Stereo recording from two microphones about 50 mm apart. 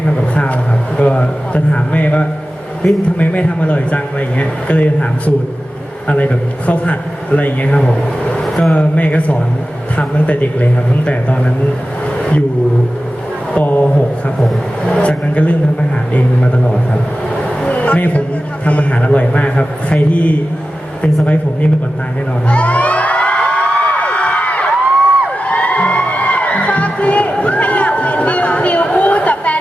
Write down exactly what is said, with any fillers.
ทำกับข้าวครับก็จะถามแม่ว่าเฮ้ยทำไมแม่ทำอร่อยจังอะไรเงี้ยก็เลยถามสูตรอะไรแบบข้าวผัดอะไรเงี้ยครับผมก็แม่ก็สอนทำตั้งแต่เด็กเลยครับตั้งแต่ตอนนั้นอยู่ป หกครับผมจากนั้นก็เริ่มทำอาหารเองมาตลอดครับแม่ผมทำอาหารอร่อยมากครับใครที่เป็นสะใภ้ผมนี่ไม่อดตายแน่นอนครับ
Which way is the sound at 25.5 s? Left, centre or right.
Left.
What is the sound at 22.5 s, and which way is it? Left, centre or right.
Crowd, left.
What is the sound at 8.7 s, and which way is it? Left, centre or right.
Speech, left.